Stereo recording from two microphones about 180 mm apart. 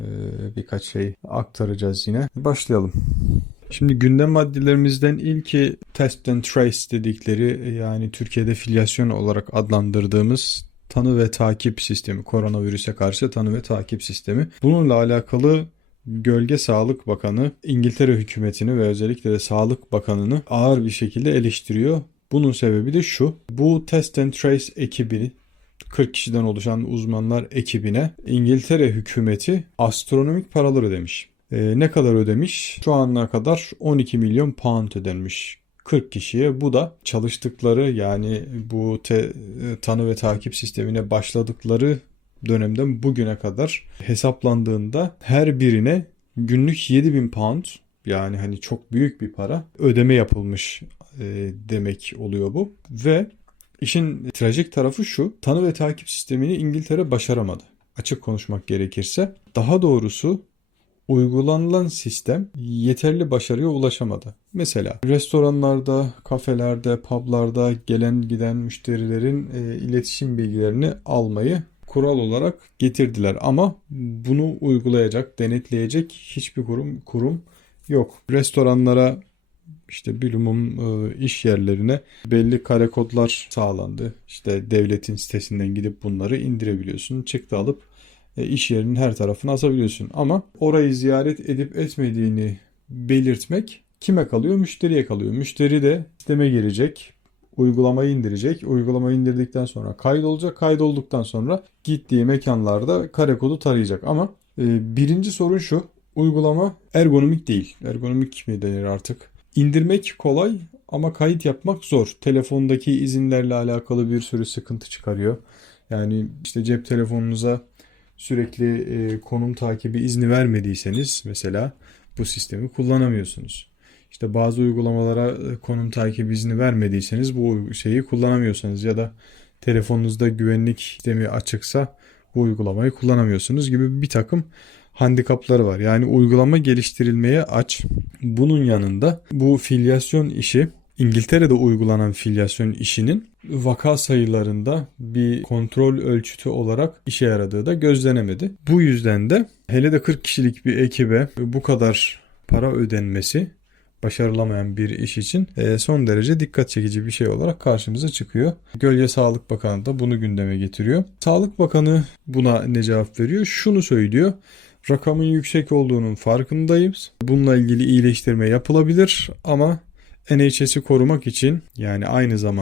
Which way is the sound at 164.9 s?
60° left (ahead or behind).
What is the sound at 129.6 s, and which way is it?
Speech, 85° left.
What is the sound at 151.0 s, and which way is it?
Speech, 70° left (ahead or behind).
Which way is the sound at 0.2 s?
25° left (ahead or behind).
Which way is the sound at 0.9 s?
15° left (ahead or behind).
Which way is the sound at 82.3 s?
50° left (ahead or behind).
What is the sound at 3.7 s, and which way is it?
Speech, 55° left (ahead or behind).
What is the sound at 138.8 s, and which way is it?
Speech, 70° left (ahead or behind).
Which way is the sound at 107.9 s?
50° left (ahead or behind).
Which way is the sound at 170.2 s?
80° left.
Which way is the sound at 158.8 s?
85° left.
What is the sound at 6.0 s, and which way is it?
Speech, 40° left (ahead or behind).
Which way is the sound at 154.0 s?
55° left (ahead or behind).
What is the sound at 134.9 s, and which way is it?
Speech, 80° left.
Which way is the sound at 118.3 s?
50° left (ahead or behind).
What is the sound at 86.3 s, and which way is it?
Speech, 50° left (ahead or behind).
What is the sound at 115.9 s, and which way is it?
Speech, 60° left (ahead or behind).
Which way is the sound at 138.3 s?
55° left (ahead or behind).